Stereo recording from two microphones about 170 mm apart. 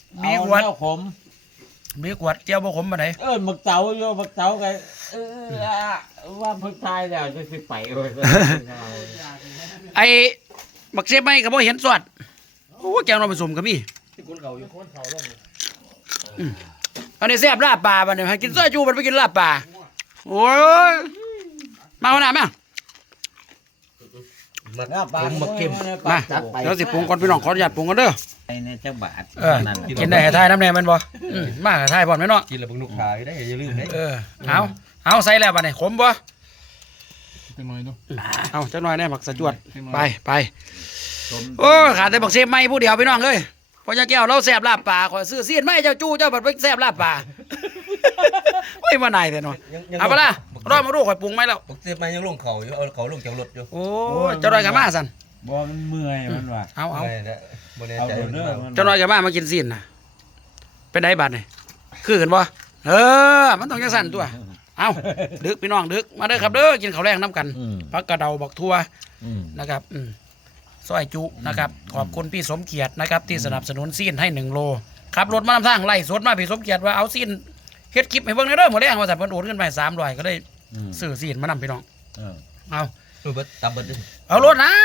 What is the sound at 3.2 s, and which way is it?
Speech, 45° left (ahead or behind).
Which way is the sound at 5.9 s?
5° left (ahead or behind).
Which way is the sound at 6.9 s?
10° right (ahead or behind).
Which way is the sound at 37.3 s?
10° right (ahead or behind).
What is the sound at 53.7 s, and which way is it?
Speech, centre (ahead or behind).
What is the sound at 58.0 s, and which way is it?
Speech, 45° left (ahead or behind).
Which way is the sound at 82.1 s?
20° left (ahead or behind).